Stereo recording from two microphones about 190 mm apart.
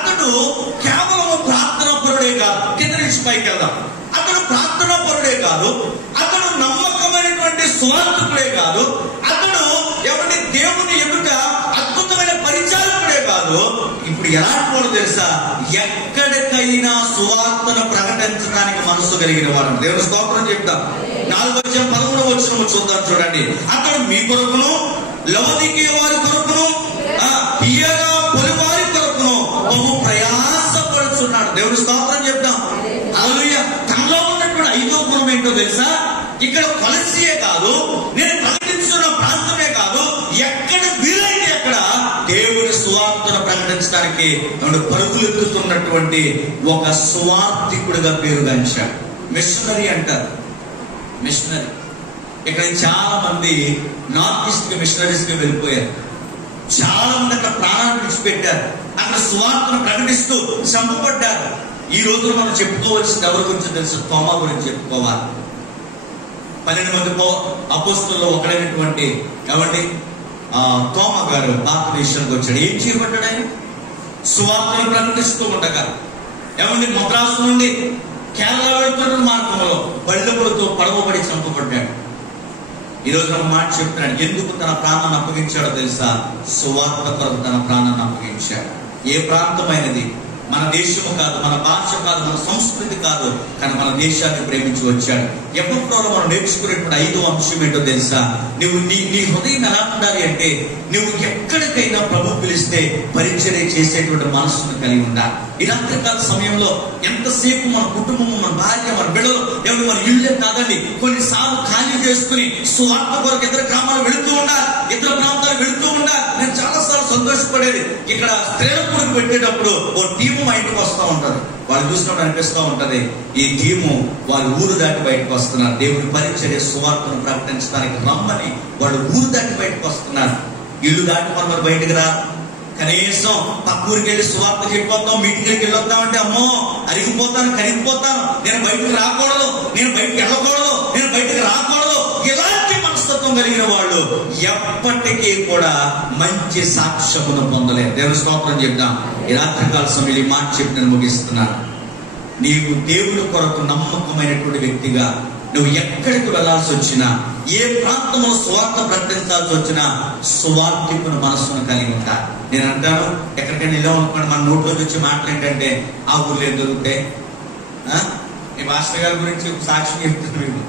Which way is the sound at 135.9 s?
60° right (ahead or behind).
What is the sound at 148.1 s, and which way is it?
A man's voice, 60° right (ahead or behind).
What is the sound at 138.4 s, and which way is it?
A man's voice, 65° right (ahead or behind).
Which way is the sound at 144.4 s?
60° right (ahead or behind).